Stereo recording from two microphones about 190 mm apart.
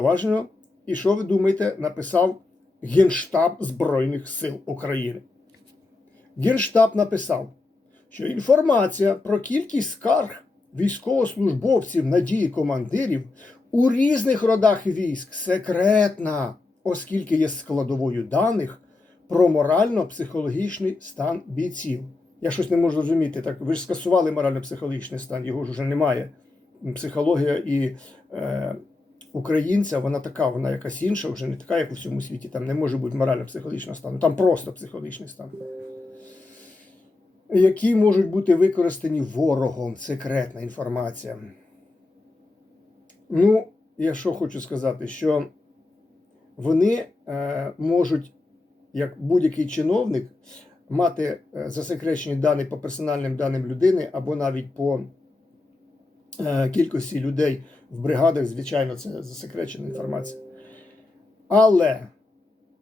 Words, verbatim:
Уважно. І що ви думаєте, написав Генштаб Збройних сил України? Генштаб написав, що інформація про кількість скарг військовослужбовців на дії командирів у різних родах військ секретна, оскільки є складовою даних про морально-психологічний стан бійців. Я щось не можу розуміти, так ви ж скасували морально-психологічний стан, його ж вже немає. Психологія і е, українця, вона така, вона якась інша, вже не така, як у всьому світі. Там не може бути морально-психологічного стану, там просто психологічний стан. Які можуть бути використані ворогом, секретна інформація. Ну, я що хочу сказати, що вони е, можуть, як будь-який чиновник, мати засекречені дані по персональним даним людини, або навіть по е, кількості людей в бригадах, звичайно, це засекречена інформація. Але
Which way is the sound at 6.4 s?
10° left (ahead or behind).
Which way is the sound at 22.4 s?
5° left (ahead or behind).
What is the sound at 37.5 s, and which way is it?
Speech, 10° left (ahead or behind).